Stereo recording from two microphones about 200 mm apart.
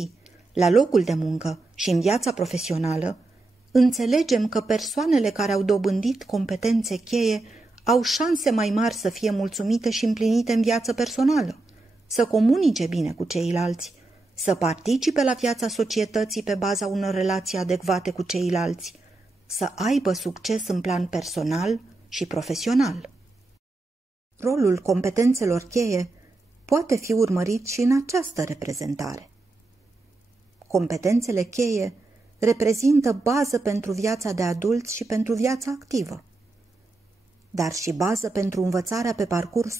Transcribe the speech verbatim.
la locul de muncă și în viața profesională, înțelegem că persoanele care au dobândit competențe cheie au șanse mai mari să fie mulțumite și împlinite în viața personală, să comunice bine cu ceilalți, să participe la viața societății pe baza unor relații adecvate cu ceilalți, să aibă succes în plan personal și profesional. Rolul competențelor cheie poate fi urmărit și în această reprezentare. Competențele cheie reprezintă bază pentru viața de adulți și pentru viața activă, dar și bază pentru învățarea pe parcurs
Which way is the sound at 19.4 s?
Centre (ahead or behind).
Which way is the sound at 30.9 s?
15° right (ahead or behind).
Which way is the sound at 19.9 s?
Centre (ahead or behind).